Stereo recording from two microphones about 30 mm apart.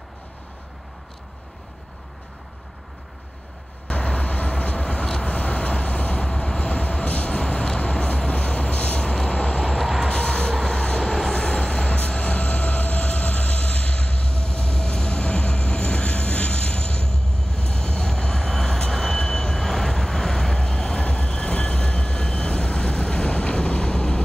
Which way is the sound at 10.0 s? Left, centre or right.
Left.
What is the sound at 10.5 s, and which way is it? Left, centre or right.
Vehicle, centre.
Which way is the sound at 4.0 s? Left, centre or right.
Left.